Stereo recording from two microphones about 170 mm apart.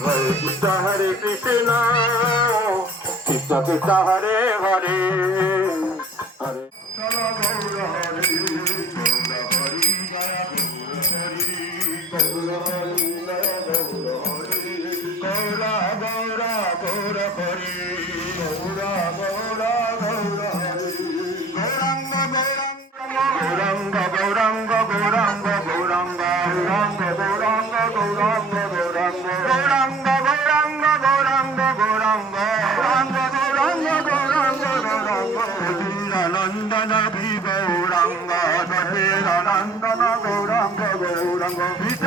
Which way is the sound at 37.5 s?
25° left (ahead or behind).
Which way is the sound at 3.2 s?
10° right (ahead or behind).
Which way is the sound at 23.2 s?
5° right (ahead or behind).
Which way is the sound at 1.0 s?
15° right (ahead or behind).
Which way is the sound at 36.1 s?
25° left (ahead or behind).